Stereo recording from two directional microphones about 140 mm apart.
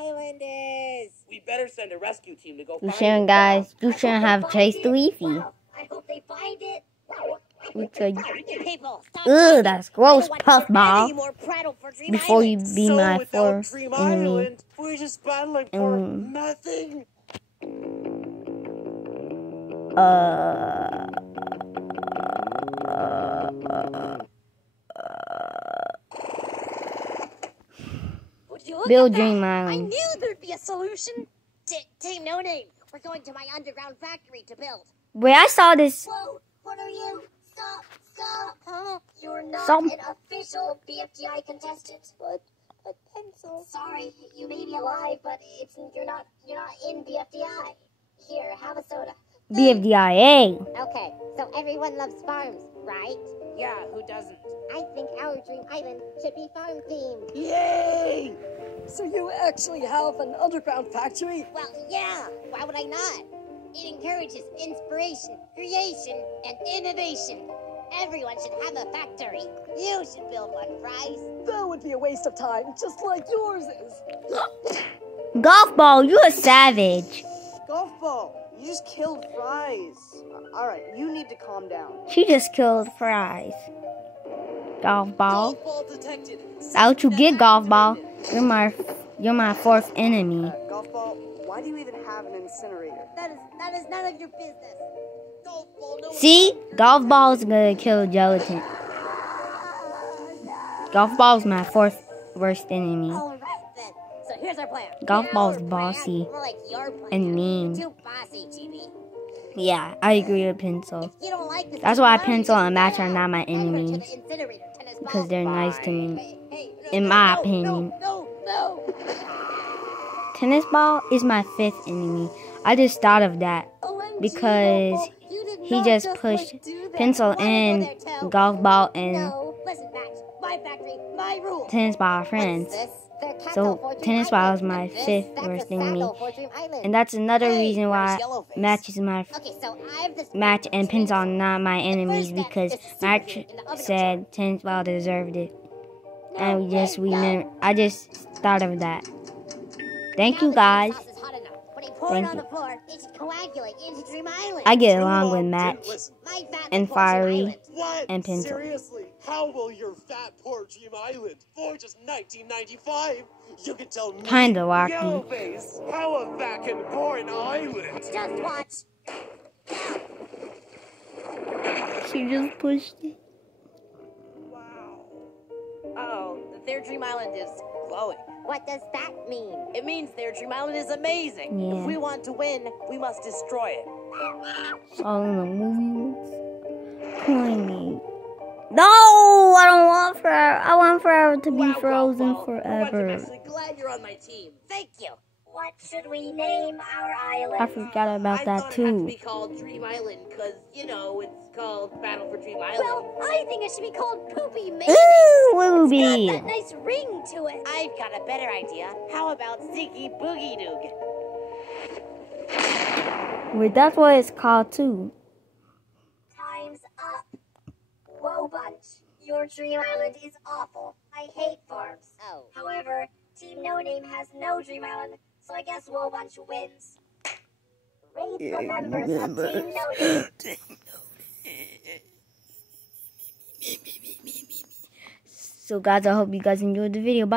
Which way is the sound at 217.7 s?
5° left (ahead or behind).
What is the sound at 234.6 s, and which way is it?
A woman's voice, 20° right (ahead or behind).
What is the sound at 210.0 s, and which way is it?
Speech, 50° left (ahead or behind).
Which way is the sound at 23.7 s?
15° left (ahead or behind).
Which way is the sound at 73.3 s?
45° left (ahead or behind).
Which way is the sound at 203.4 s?
5° left (ahead or behind).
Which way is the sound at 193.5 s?
25° left (ahead or behind).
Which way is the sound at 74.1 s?
Centre (ahead or behind).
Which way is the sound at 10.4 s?
25° left (ahead or behind).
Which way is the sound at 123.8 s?
20° left (ahead or behind).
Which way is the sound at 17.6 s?
55° left (ahead or behind).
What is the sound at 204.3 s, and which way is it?
Meow, 30° left (ahead or behind).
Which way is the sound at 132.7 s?
25° left (ahead or behind).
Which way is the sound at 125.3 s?
20° left (ahead or behind).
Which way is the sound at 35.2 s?
Centre (ahead or behind).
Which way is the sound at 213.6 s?
15° right (ahead or behind).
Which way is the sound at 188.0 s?
15° left (ahead or behind).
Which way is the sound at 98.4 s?
20° left (ahead or behind).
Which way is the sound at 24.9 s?
15° left (ahead or behind).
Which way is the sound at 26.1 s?
35° left (ahead or behind).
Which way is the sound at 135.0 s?
20° left (ahead or behind).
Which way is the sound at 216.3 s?
20° left (ahead or behind).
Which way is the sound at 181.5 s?
Centre (ahead or behind).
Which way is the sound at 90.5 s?
25° left (ahead or behind).